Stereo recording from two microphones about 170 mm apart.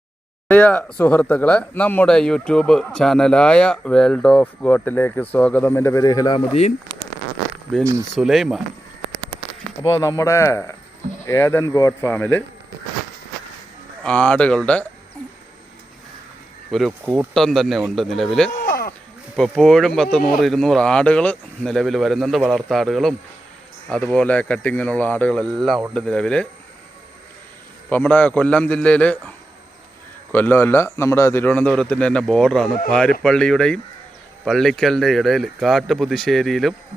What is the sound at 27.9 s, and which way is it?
A man's voice, 10° left (ahead or behind).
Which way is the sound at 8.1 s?
Centre (ahead or behind).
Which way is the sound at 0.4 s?
10° left (ahead or behind).